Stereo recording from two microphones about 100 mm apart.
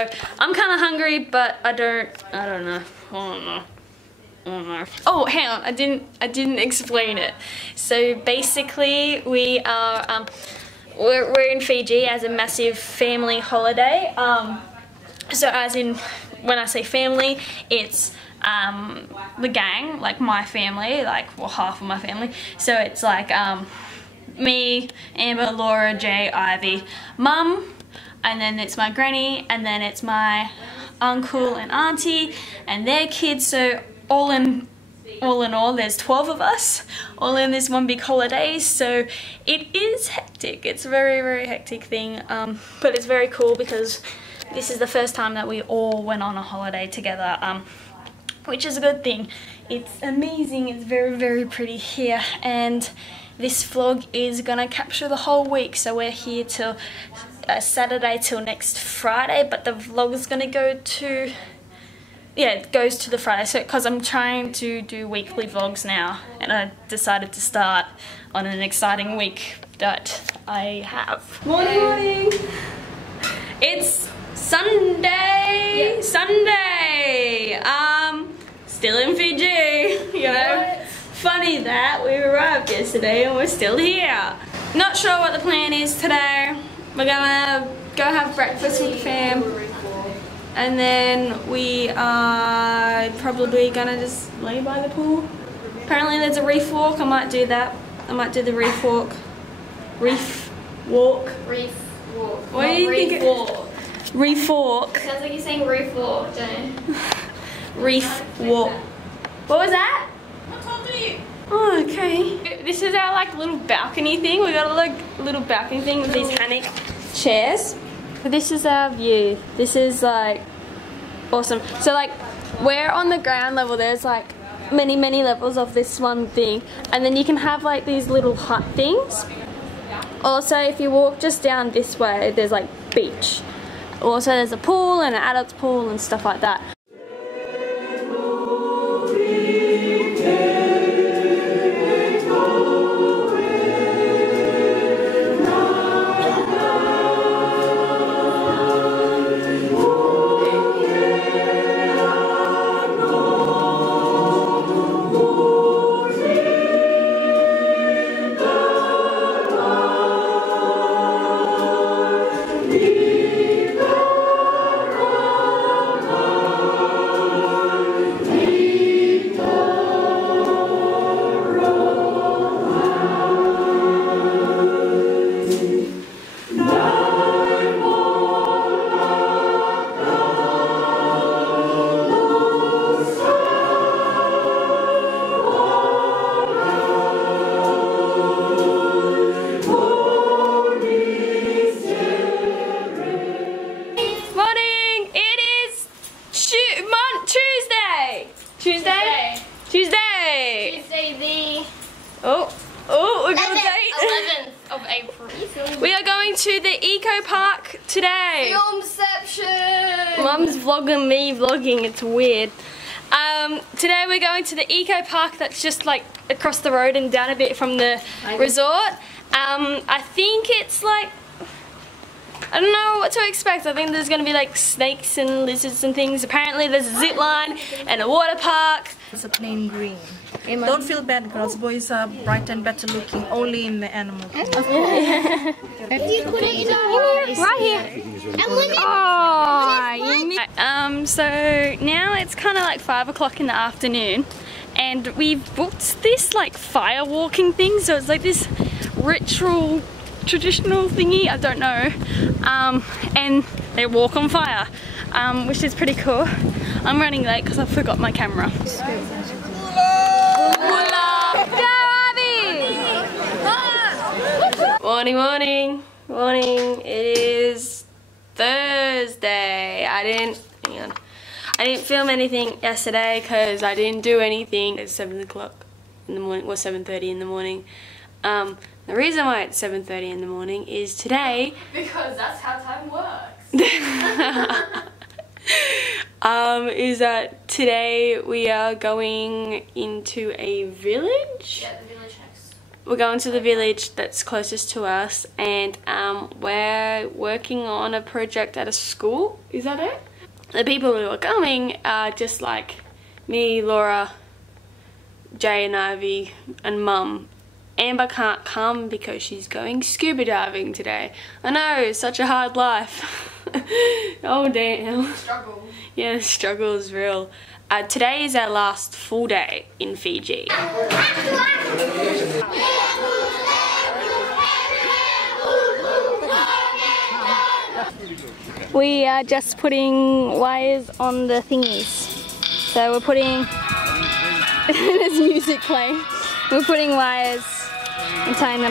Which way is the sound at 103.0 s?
20° right (ahead or behind).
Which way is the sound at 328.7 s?
10° left (ahead or behind).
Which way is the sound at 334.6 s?
30° left (ahead or behind).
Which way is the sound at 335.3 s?
45° left (ahead or behind).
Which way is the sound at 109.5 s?
15° left (ahead or behind).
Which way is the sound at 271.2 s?
Centre (ahead or behind).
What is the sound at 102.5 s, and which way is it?
A woman's voice, 10° right (ahead or behind).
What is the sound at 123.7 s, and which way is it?
A woman's voice, 35° left (ahead or behind).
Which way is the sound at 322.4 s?
50° left (ahead or behind).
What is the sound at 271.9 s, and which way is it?
A woman's voice, 10° left (ahead or behind).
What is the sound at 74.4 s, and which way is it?
A woman's voice, centre (ahead or behind).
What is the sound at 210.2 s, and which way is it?
A woman's voice, 15° right (ahead or behind).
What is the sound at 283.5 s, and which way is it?
Speech, 10° right (ahead or behind).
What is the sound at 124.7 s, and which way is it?
A woman's voice, 25° left (ahead or behind).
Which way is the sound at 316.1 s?
10° right (ahead or behind).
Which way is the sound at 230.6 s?
25° right (ahead or behind).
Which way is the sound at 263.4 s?
20° right (ahead or behind).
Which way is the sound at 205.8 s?
Centre (ahead or behind).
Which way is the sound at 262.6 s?
20° right (ahead or behind).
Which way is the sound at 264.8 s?
Centre (ahead or behind).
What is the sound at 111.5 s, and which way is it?
A woman's voice, 10° left (ahead or behind).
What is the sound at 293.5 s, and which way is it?
Speech, centre (ahead or behind).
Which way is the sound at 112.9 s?
10° left (ahead or behind).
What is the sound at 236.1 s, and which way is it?
A child's voice, 65° right (ahead or behind).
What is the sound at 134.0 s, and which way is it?
A woman's voice, centre (ahead or behind).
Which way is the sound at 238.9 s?
Centre (ahead or behind).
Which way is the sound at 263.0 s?
40° right (ahead or behind).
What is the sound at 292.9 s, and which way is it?
Speech, centre (ahead or behind).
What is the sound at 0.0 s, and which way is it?
A woman's voice, centre (ahead or behind).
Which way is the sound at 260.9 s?
Centre (ahead or behind).